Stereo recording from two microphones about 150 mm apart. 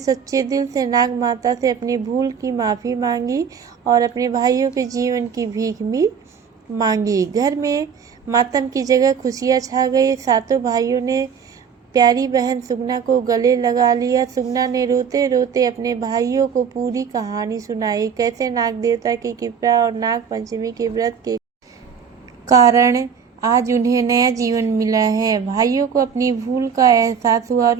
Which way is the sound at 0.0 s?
25° right (ahead or behind).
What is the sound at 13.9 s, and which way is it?
A woman's voice, 25° right (ahead or behind).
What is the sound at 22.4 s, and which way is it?
A woman's voice, 20° right (ahead or behind).